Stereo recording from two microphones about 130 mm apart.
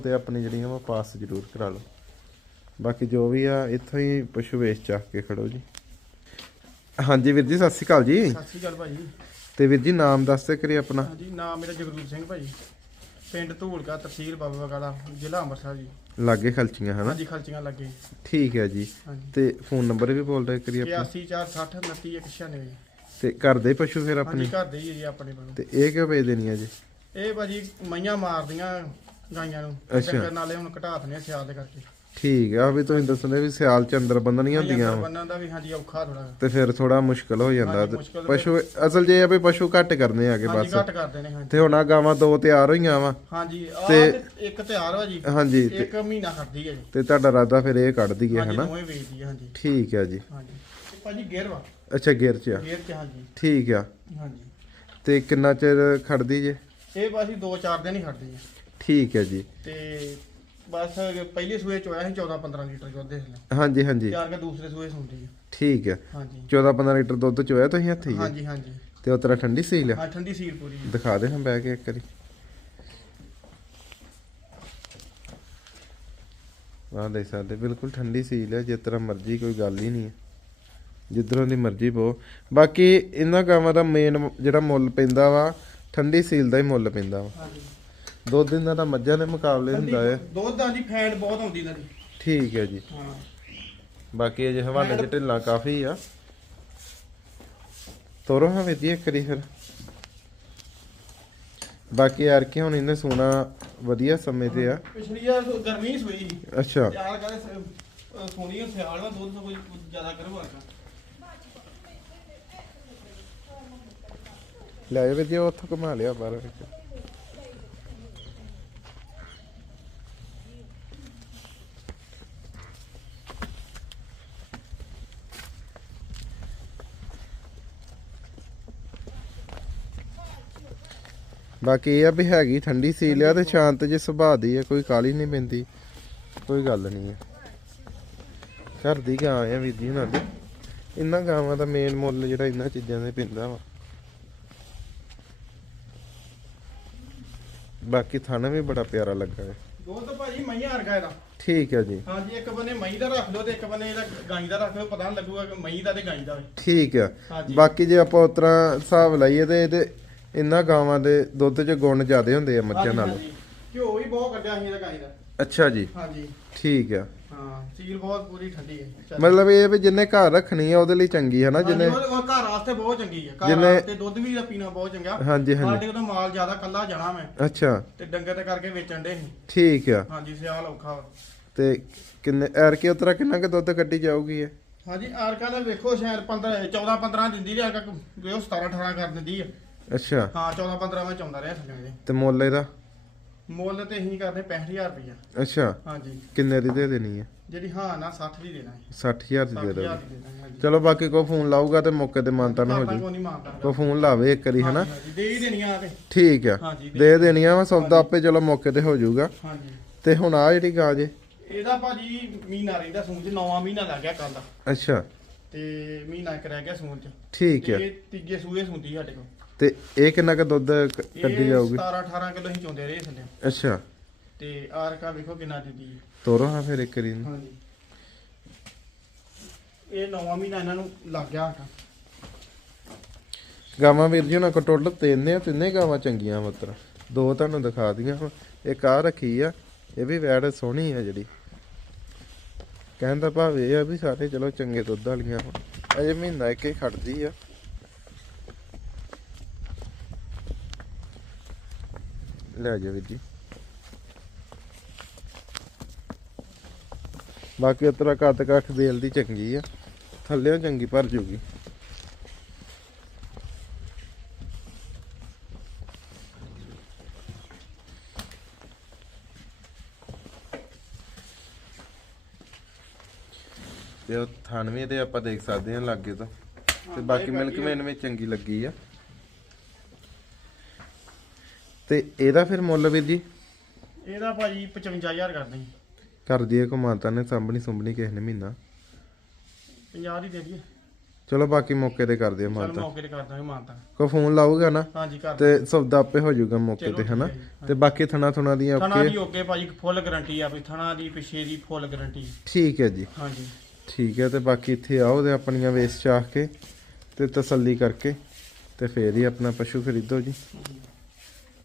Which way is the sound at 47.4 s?
30° left (ahead or behind).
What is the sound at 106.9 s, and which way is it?
A man's voice, centre (ahead or behind).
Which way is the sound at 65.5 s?
25° left (ahead or behind).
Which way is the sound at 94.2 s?
10° left (ahead or behind).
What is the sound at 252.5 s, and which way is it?
Speech, 25° left (ahead or behind).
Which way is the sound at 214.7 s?
25° left (ahead or behind).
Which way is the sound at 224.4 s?
Centre (ahead or behind).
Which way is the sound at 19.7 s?
5° left (ahead or behind).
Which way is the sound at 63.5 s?
25° left (ahead or behind).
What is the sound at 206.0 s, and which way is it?
A man's voice, 35° left (ahead or behind).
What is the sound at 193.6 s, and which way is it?
A man's voice, 5° left (ahead or behind).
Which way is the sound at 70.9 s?
20° left (ahead or behind).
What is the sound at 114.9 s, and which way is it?
Speech, 20° left (ahead or behind).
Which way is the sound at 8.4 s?
10° left (ahead or behind).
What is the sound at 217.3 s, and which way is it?
Speech, 25° left (ahead or behind).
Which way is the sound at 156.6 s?
25° left (ahead or behind).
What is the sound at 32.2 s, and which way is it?
A man's voice, 20° left (ahead or behind).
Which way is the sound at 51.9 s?
30° left (ahead or behind).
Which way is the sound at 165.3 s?
20° left (ahead or behind).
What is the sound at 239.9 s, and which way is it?
A man's voice, 20° left (ahead or behind).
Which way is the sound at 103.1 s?
10° left (ahead or behind).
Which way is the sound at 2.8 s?
20° left (ahead or behind).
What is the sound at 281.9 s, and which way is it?
Speech, 25° left (ahead or behind).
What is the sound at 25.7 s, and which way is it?
A man's voice, 30° left (ahead or behind).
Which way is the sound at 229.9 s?
10° left (ahead or behind).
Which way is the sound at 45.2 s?
20° left (ahead or behind).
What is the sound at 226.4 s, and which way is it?
Speech, 20° left (ahead or behind).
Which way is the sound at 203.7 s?
25° left (ahead or behind).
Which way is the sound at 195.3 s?
30° left (ahead or behind).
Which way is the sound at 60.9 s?
5° left (ahead or behind).